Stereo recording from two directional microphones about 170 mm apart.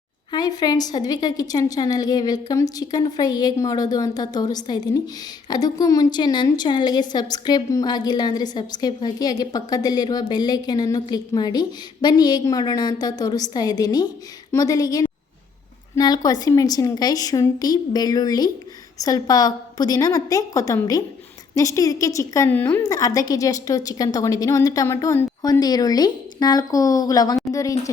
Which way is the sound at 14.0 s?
20° left (ahead or behind).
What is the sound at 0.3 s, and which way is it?
A woman's voice, 25° left (ahead or behind).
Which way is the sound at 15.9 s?
25° left (ahead or behind).